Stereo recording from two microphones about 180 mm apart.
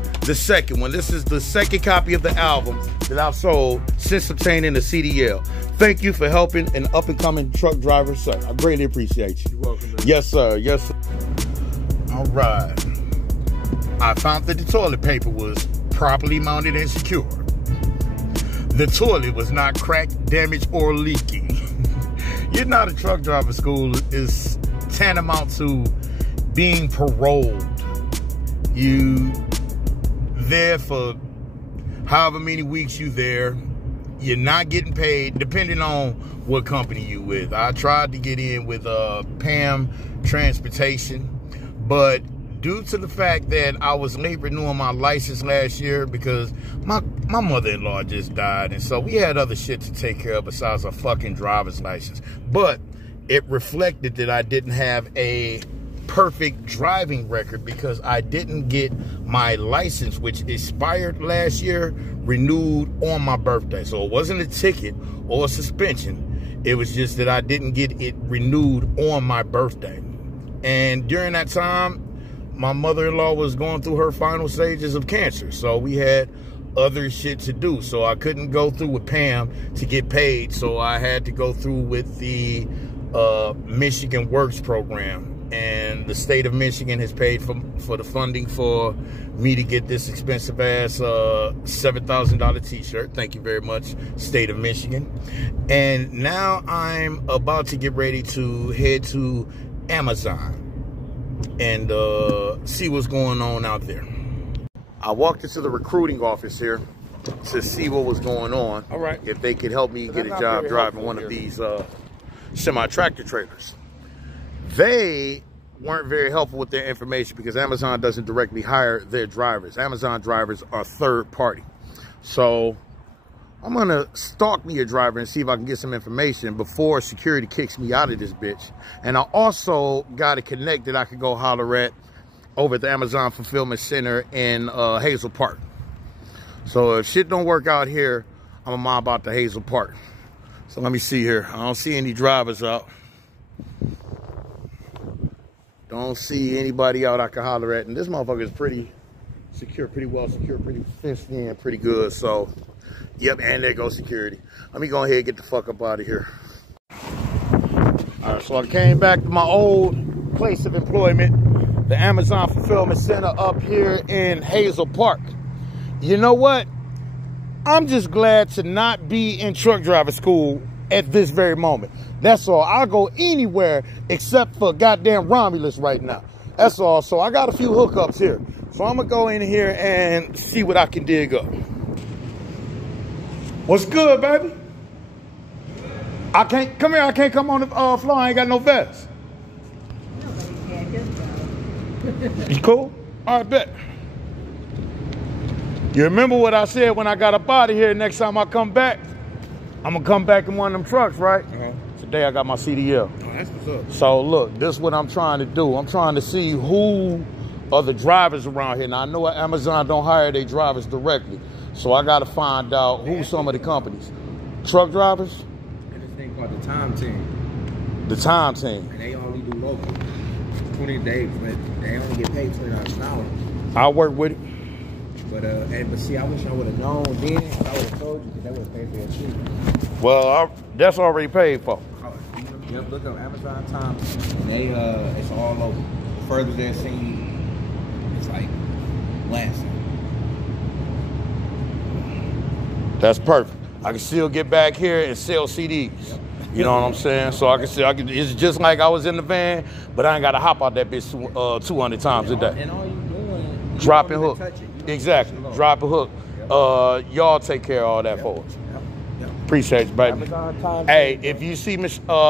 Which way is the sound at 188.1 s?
15° right (ahead or behind).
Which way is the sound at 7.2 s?
30° left (ahead or behind).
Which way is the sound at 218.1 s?
20° left (ahead or behind).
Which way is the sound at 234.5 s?
35° left (ahead or behind).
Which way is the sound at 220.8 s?
65° left (ahead or behind).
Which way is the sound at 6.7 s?
20° left (ahead or behind).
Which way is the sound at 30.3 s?
15° right (ahead or behind).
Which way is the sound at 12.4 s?
20° right (ahead or behind).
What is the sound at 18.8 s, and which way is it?
Speech, 15° right (ahead or behind).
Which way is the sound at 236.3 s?
40° left (ahead or behind).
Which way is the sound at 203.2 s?
60° left (ahead or behind).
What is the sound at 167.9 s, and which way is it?
Speech, centre (ahead or behind).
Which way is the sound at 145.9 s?
20° right (ahead or behind).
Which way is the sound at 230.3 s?
10° left (ahead or behind).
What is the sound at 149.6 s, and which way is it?
Speech, 65° left (ahead or behind).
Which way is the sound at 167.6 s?
15° right (ahead or behind).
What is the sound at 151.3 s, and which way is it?
Speech, 20° right (ahead or behind).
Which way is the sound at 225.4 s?
60° left (ahead or behind).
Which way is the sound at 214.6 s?
25° left (ahead or behind).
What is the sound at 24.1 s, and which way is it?
Speech, 15° right (ahead or behind).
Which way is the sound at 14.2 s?
15° right (ahead or behind).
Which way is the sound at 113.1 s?
15° right (ahead or behind).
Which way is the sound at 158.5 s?
25° right (ahead or behind).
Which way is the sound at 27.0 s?
Centre (ahead or behind).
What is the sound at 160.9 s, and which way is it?
Speech, 10° right (ahead or behind).